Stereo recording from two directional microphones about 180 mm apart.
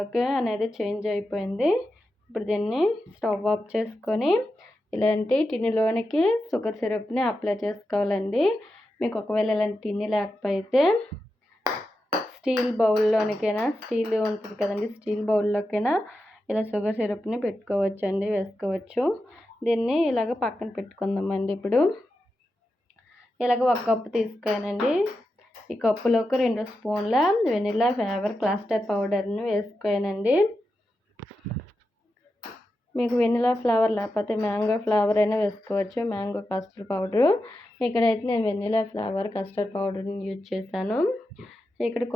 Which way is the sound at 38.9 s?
25° left (ahead or behind).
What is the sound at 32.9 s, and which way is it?
A woman's voice, 5° left (ahead or behind).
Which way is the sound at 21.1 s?
5° left (ahead or behind).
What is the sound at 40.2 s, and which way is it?
Speech, centre (ahead or behind).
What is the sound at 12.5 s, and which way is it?
Speech, 5° right (ahead or behind).